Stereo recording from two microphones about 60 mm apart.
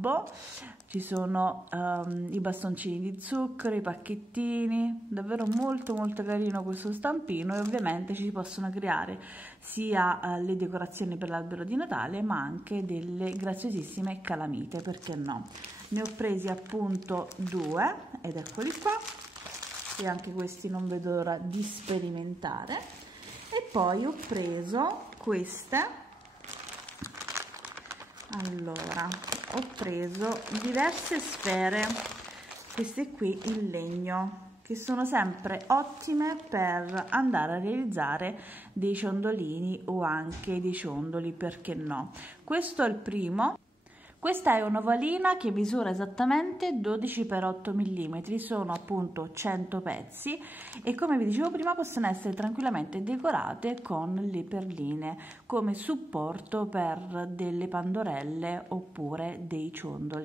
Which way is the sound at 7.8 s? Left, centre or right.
Right.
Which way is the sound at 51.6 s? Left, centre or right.
Right.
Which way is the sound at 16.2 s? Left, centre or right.
Right.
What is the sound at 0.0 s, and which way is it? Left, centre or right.
Speech, right.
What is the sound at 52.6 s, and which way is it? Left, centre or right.
Speech, centre.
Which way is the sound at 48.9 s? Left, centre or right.
Right.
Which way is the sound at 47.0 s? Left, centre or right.
Right.